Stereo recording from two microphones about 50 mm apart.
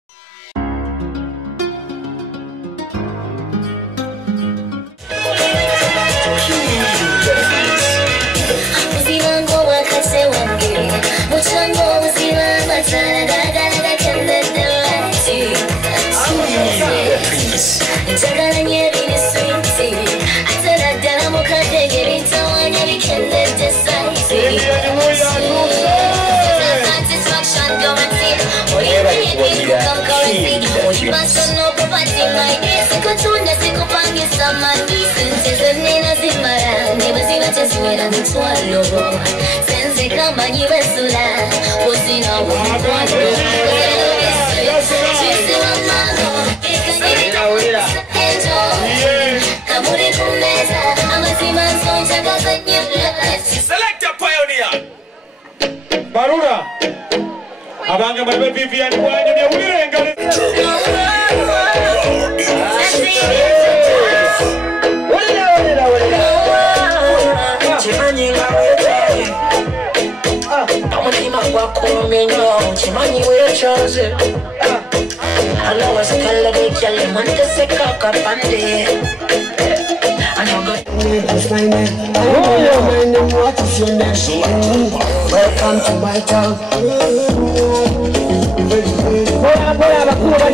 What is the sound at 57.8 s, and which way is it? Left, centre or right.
A man's voice, centre.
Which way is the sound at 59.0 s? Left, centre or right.
Centre.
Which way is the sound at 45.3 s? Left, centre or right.
Centre.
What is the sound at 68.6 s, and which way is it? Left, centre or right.
Music, centre.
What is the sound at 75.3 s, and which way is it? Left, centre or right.
Music, centre.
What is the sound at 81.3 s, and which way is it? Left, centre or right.
Music, centre.